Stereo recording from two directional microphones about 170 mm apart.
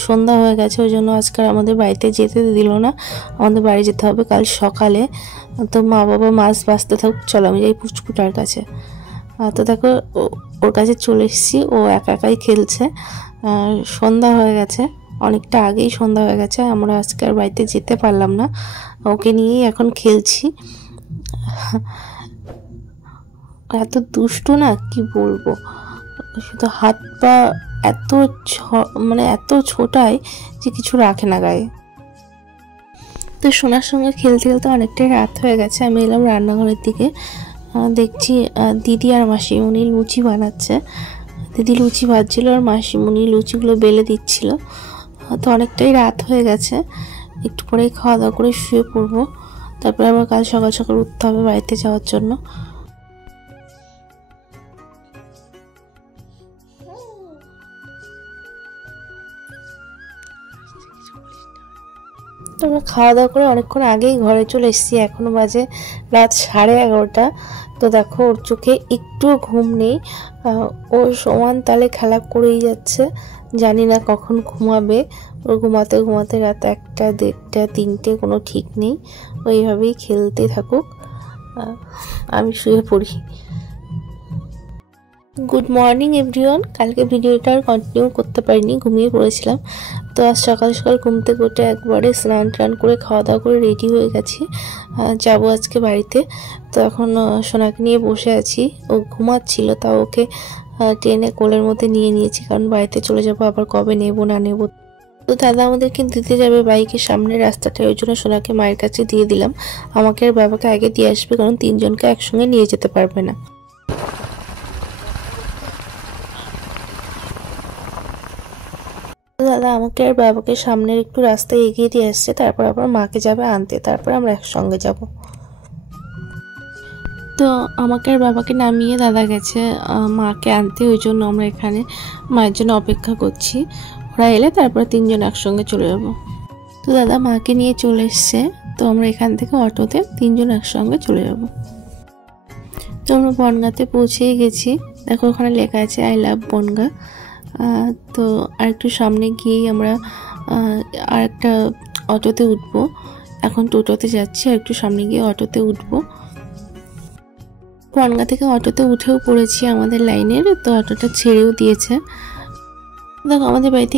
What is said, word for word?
সন্ধ্যা হয়ে গেছে, ওই জন্য আজকাল আমাদের বাড়িতে যেতে দিল না, আমাদের বাড়ি যেতে হবে কাল সকালে। তো মা বাবা মাছ বাঁচতে থাকুক, চলো আমি যাই পুচকুটার কাছে। তো দেখো ওর কাছে চলে এসেছি, ও একা একাই খেলছে। সন্ধ্যা হয়ে গেছে, অনেকটা আগেই সন্ধ্যা হয়ে গেছে, আমরা আজকে আর বাড়িতে যেতে পারলাম না, ওকে নিয়েই এখন খেলছি। এত দুষ্টু না কি বলবো, শুধু হাত পা এত মানে এত ছোটায় যে কিছু রাখে না গায়ে। তো সোনার সঙ্গে খেলতে খেলতে অনেকটাই রাত হয়ে গেছে, আমি এলাম রান্নাঘরের দিকে। দেখছি দিদি আর মাসিমণি লুচি বানাচ্ছে, দিদি লুচি ভাজছিল আর মাসিমণি লুচিগুলো বেলে দিচ্ছিল। তো অনেকটাই রাত হয়ে গেছে, একটু পরেই খাওয়া দাওয়া করে শুয়ে পড়বো, তারপরে আবার কাল সকাল সকাল উঠতে হবে বাড়িতে যাওয়ার জন্য। তো আমরা খাওয়া দাওয়া করে অনেকক্ষণ আগেই ঘরে চলে এসেছি, এখনো বাজে রাত সাড়ে এগারোটা। তো দেখো ওর চোখে একটু ঘুম নেই, ও সমান তালে খেলা করেই যাচ্ছে, জানি না কখন ঘুমাবে। ওর ঘুমাতে ঘুমাতে রাত একটা দেড়টা তিনটে কোনো ঠিক নেই, ওইভাবেই খেলতে থাকুক, আমি শুয়ে পড়ি। Good morning everyone. কালকে ভিডিওটা আর কন্টিনিউ করতে পারিনি, ঘুমিয়ে পড়েছিলাম। তো আজ সকাল সকাল ঘুম থেকে উঠে একবারে স্নান টান করে খাওয়া দাওয়া করে রেডি হয়ে গেছি, যাবো আজকে বাড়িতে। তো এখন সোনাকে নিয়ে বসে আছি, ও ঘুমাচ্ছিল, তাও ওকে ট্রেনে কোলের মধ্যে নিয়ে নিয়েছি, কারণ বাড়িতে চলে যাবো, আবার কবে নেবো না নেবো। তো দাদা আমাদেরকে দিতে যাবে বাইকের সামনে রাস্তাটায়, ওই জন্য সোনাকে মায়ের কাছে দিয়ে দিলাম, আমাকে আর বাবাকে আগে দিয়ে আসবে, কারণ তিনজনকে একসঙ্গে নিয়ে যেতে পারবে না। দাদা আমাকে আর বাবাকে সামনের একটু রাস্তায় এগিয়ে দিয়ে আসছে, তারপর আবার মাকে যাবে আনতে, তারপর আমরা একসঙ্গে যাব। তো আমাকে আর বাবাকে নামিয়ে দাদা গেছে মাকে আনতে, ওই জন্য আমরা এখানে মায়ের জন্য অপেক্ষা করছি, ওরা এলে তারপর তিনজন একসঙ্গে চলে যাব। তো দাদা মাকে নিয়ে চলে এসছে, তো আমরা এখান থেকে অটোতে তিনজন একসঙ্গে চলে যাব। তো আমরা বনগাঁতে পৌঁছেই গেছি, দেখো ওখানে লেখা আছে আই লাভ বনগাঁ। তো আর একটু সামনে গিয়েই আমরা আর একটা অটোতে উঠবো, এখন টোটোতে যাচ্ছি, আর একটু সামনে গিয়ে অটোতে উঠবো। বনগাঁ থেকে অটোতে উঠেও পড়েছি আমাদের লাইনের, তো অটোটা ছেড়েও দিয়েছে। দেখো আমাদের বাড়িতে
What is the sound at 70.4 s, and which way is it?
A woman's voice, 40° right (ahead or behind).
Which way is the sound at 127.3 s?
35° right (ahead or behind).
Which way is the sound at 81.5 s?
25° right (ahead or behind).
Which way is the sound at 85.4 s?
45° right (ahead or behind).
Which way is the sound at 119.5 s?
35° right (ahead or behind).